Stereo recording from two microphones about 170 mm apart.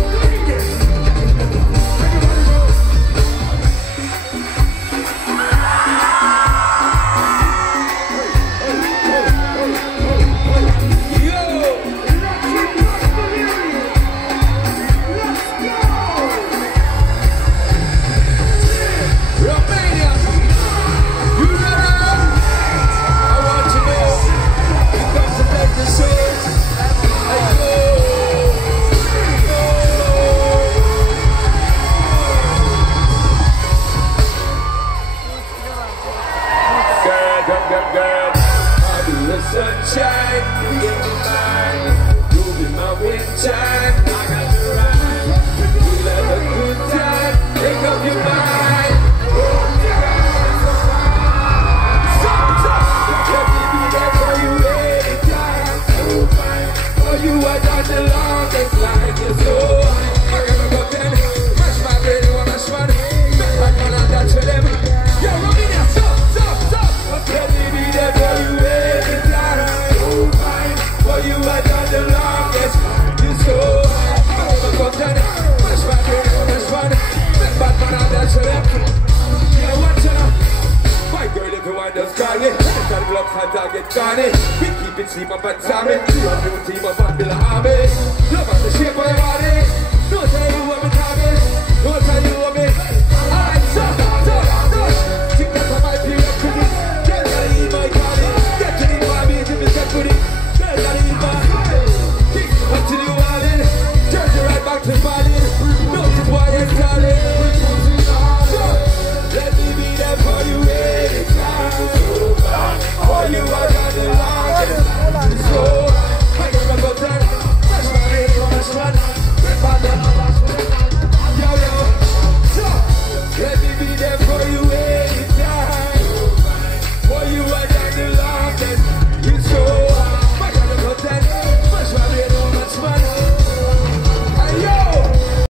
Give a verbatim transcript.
Sunshine, you give me mine, you'll be my winter. I got the right, we'll have a good time, make up your mind. Oh, let me be there for you anytime. So fine, for you I got the longest line. You're so high, I gotta go then, mash my brain, I wanna swan, make my man and dance for them. Yo, Romania, stop, stop, stop. Let me be there for you anytime. For you I got the longest. You so high, I wanna go down. Mash my brain, I wanna swan, make bad man and dance for them. Yeah, watch out. My girl, if you want just call me. Tell me love and target carny. We keep it sleep up and salmon. You have new team up and build an army. Love and the shape of your body. No tell you what me target. No tell you what me. Alright, so, so, so. Think that I might be your critic. Girl, gotta eat my carny. Get to the mommy, give me that goodie. Girl, gotta eat my kick until you want it. Turn you right back to body. Notice why you're calling. Let me be there for you anytime. For you I got the longest. So I gotta go down. That's my name, that's my name. Yo, yo. So let me be there for you anytime. For you I got the longest. You so I gotta go down. That's my name, that's my name. Hey, yo.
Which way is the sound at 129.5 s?
25° left (ahead or behind).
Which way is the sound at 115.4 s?
25° left (ahead or behind).